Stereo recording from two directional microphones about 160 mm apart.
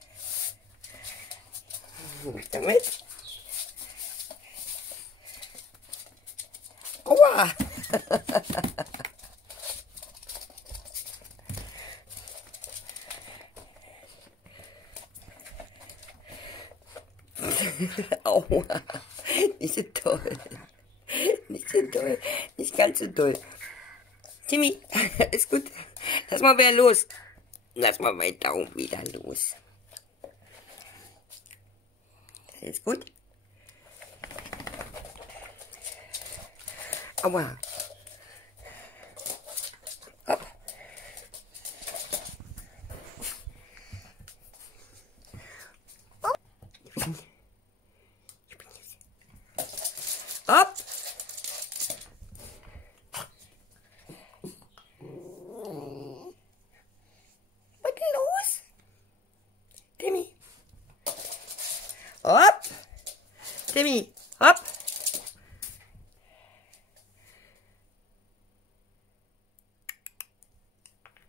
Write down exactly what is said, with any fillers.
Damit. Aua! Aua! Nicht so toll. Nicht so toll. Nicht ganz so toll. Timmy, ist gut. Lass mal wieder los. Lass mal meinen Daumen wieder los. Ist gut? Aua. Hopp. Hopp. Hopp. Was ist los? Timmy. Hopp! Timmy, hopp!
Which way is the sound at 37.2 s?
20° left (ahead or behind).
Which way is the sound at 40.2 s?
10° left (ahead or behind).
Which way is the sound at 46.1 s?
5° left (ahead or behind).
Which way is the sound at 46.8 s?
15° left (ahead or behind).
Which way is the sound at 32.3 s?
15° left (ahead or behind).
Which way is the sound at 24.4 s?
30° left (ahead or behind).